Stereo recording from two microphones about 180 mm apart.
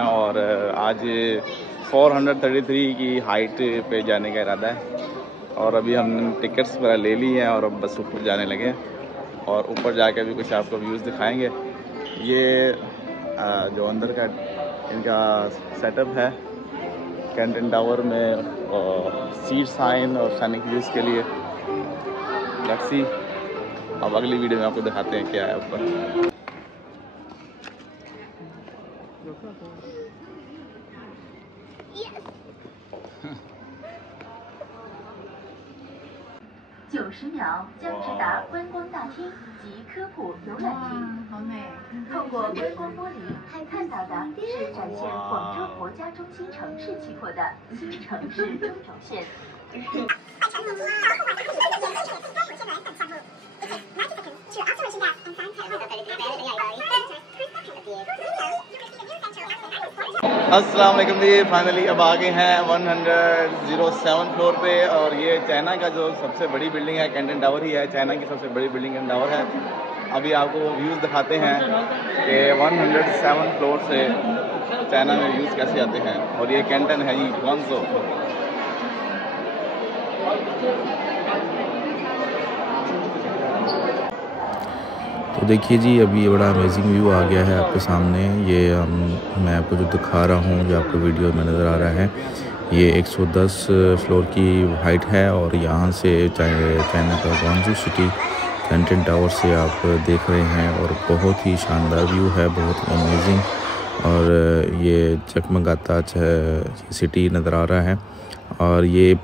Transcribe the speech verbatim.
और आज चार सौ तैंतीस की हाइट पे जाने का इरादा है और अभी हम टिकट्स वगैरह ले ली हैं और अब बस ऊपर जाने लगे हैं और ऊपर जाके भी कुछ आपको व्यूज़ दिखाएंगे। ये जो अंदर का इनका सेटअप है कैंटन टावर में, सीट साइन और सैनिक व्यूज़ के लिए। लेट्स सी, अब अगली वीडियो में आपको दिखाते हैं क्या है ऊपर।九十秒将直达观光大厅及科普游览厅。好美！透过观光玻璃，看到的是展现广州国家中心城市气魄的新城市中轴线。अस्सलाम वालेकुम जी, फाइनली अब आ गए हैं एक सौ सात फ्लोर पे और ये चाइना का जो सबसे बड़ी बिल्डिंग है कैंटन टावर ही है। चाइना की सबसे बड़ी बिल्डिंग कैंटन टावर है। अभी आपको व्यूज़ दिखाते हैं कि एक सौ सात फ्लोर से चाइना में व्यूज़ कैसे आते हैं। और ये कैंटन है जी ग्वांगझो। तो देखिए जी, अभी ये बड़ा अमेजिंग व्यू आ गया है आपके सामने। ये हम मैं आपको जो दिखा रहा हूँ, जो आपको वीडियो में नज़र आ रहा है, ये एक सौ दस फ्लोर की हाइट है और यहाँ से चाइना का ग्वांगझो सिटी कैंटन टावर से आप देख रहे हैं और बहुत ही शानदार व्यू है, बहुत ही अमेजिंग। और ये चकमगाता सिटी नज़र आ रहा है और ये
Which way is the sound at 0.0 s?
5° left (ahead or behind).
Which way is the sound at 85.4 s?
Centre (ahead or behind).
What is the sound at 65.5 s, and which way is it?
A man's voice, 10° left (ahead or behind).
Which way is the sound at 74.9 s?
Centre (ahead or behind).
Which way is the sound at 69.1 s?
5° left (ahead or behind).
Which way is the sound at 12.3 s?
15° right (ahead or behind).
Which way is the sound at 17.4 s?
20° left (ahead or behind).